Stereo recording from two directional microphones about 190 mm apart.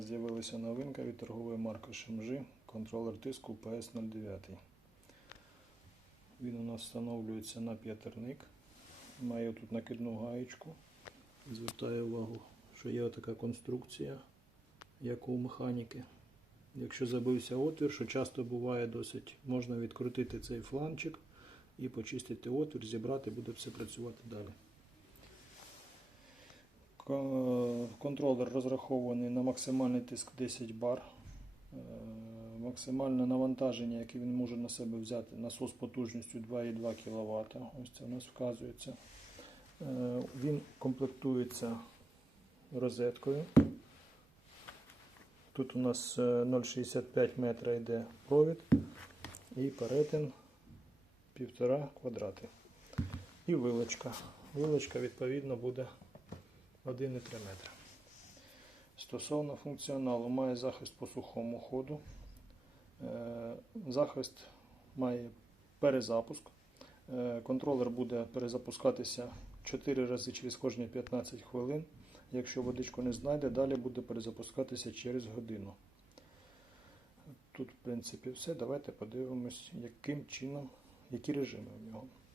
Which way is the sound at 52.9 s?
5° right (ahead or behind).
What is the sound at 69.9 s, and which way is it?
Speech, 10° right (ahead or behind).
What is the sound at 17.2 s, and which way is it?
Speech, 25° right (ahead or behind).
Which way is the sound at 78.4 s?
10° right (ahead or behind).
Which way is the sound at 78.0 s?
25° right (ahead or behind).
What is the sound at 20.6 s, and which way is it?
Speech, 25° right (ahead or behind).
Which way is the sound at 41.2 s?
20° right (ahead or behind).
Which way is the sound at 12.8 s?
25° right (ahead or behind).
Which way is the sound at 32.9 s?
10° right (ahead or behind).